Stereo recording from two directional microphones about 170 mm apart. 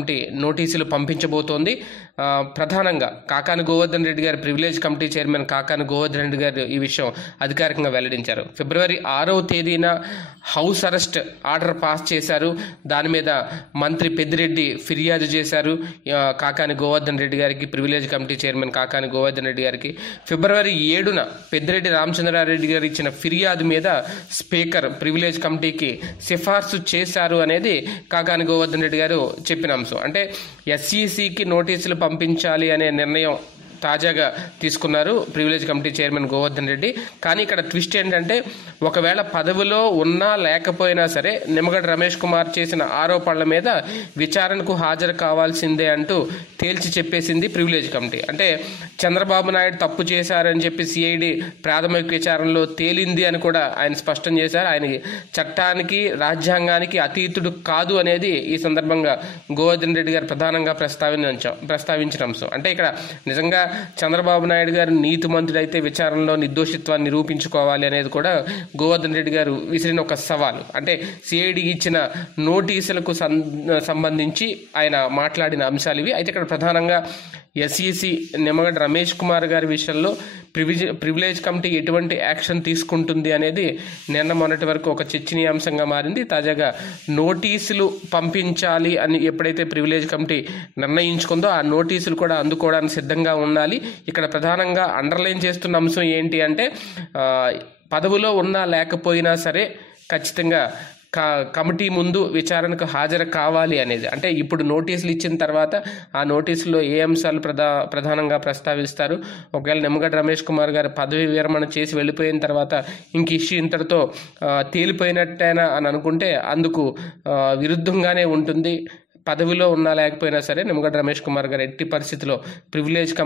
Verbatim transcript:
నోటీసులు పంపించబోతోంది. ప్రధానంగా కాకాని గోవర్ధన్ రెడ్డి గారి privilege committee chairman Kakani Govardhan Reddy గారు ఈ విషయం అధికారికంగా వెల్లడించారు. ఫిబ్రవరి ఆరవ తేదీన హౌస్ అరెస్ట్ ఆర్డర్ పాస్ చేశారు. దాని మీద మంత్రి పెద్దిరెడ్డి ఫిర్యాదు చేశారు కాకాని గోవర్ధన్ రెడ్డి గారికి, privilege committee chairman Kakani Govardhan Reddy గారికి. ఫిబ్రవరి ఏడున పెద్దిరెడ్డి రామచంద్రారెడ్డి గారు ఇచ్చిన ఫిర్యాదు మీద స్పీకర్ ప్రివిలేజ్ కమిటీకి సిఫార్సు చేశారు అనేది కాకాని గోవర్ధన్ రెడ్డి గారు చెప్పిన అంశం. అంటే ఎస్ఈసికి నోటీసులు పంపించాలి అనే నిర్ణయం తాజాగా తీసుకున్నారు privilege committee chairman Govardhan Reddy. కానీ ఇక్కడ ట్విస్ట్ ఏంటంటే ఒకవేళ పదవిలో ఉన్నా లేకపోయినా సరే నిమ్మగడ్డ రమేష్ కుమార్ చేసిన ఆరోపణల మీద విచారణకు హాజరు కావాల్సిందే అంటూ తేల్చి చెప్పేసింది ప్రివిలేజ్ కమిటీ. అంటే చంద్రబాబు నాయుడు తప్పు చేశారని చెప్పి సిఐడి ప్రాథమిక విచారణలో తేలింది అని కూడా ఆయన స్పష్టం చేశారు. ఆయనకి చట్టానికి రాజ్యాంగానికి అతీతుడు కాదు అనేది ఈ సందర్భంగా గోవర్ధన్ రెడ్డి గారు ప్రధానంగా ప్రస్తావించ ప్రస్తావించిన అంశం. అంటే ఇక్కడ నిజంగా చంద్రబాబు నాయుడు గారు నీతి మంత్రుడైతే విచారణలో నిర్దోషిత్వాన్ని నిరూపించుకోవాలి అనేది కూడా గోవర్ధన్ రెడ్డి గారు విసిరిన ఒక సవాలు. అంటే సిఐడి ఇచ్చిన నోటీసులకు సంబంధించి ఆయన మాట్లాడిన అంశాలు ఇవి. అయితే ఇక్కడ ప్రధానంగా ఎస్ఈసి నిమ్మగడ్డ రమేష్ కుమార్ గారి విషయంలో ప్రివిజ ప్రివిలేజ్ కమిటీ ఎటువంటి యాక్షన్ తీసుకుంటుంది అనేది నిన్న మొన్నటి వరకు ఒక చర్చనీయాంశంగా మారింది. తాజాగా నోటీసులు పంపించాలి అని ఎప్పుడైతే ప్రివిలేజ్ కమిటీ నిర్ణయించుకుందో ఆ నోటీసులు కూడా అందుకోవడానికి సిద్ధంగా ఉండాలి. ఇక్కడ ప్రధానంగా అండర్లైన్ చేస్తున్న అంశం ఏంటి అంటే పదవిలో ఉన్నా లేకపోయినా సరే ఖచ్చితంగా కా కమిటీ ముందు విచారణకు హాజరు కావాలి అనేది. అంటే ఇప్పుడు నోటీసులు ఇచ్చిన తర్వాత ఆ నోటీసులో ఏ అంశాలు ప్రధా ప్రధానంగా ప్రస్తావిస్తారు, ఒకవేళ నిమ్మగడ్డ రమేష్ కుమార్ గారు పదవి విరమణ చేసి వెళ్ళిపోయిన తర్వాత ఇంక ఇష్యూ ఇంతటితో తేలిపోయినట్టేనా అని అనుకుంటే అందుకు విరుద్ధంగానే ఉంటుంది. పదవిలో ఉన్నా లేకపోయినా సరే నిమ్మగడ్డ రమేష్ కుమార్ గారు ఎట్టి పరిస్థితిలో ప్రివిలేజ్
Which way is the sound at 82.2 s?
15° left (ahead or behind).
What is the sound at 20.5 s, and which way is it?
Speech, 15° left (ahead or behind).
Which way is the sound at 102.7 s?
15° left (ahead or behind).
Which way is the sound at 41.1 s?
20° left (ahead or behind).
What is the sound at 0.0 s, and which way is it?
Speech, 10° left (ahead or behind).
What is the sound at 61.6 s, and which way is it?
Speech, 15° left (ahead or behind).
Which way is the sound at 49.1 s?
15° left (ahead or behind).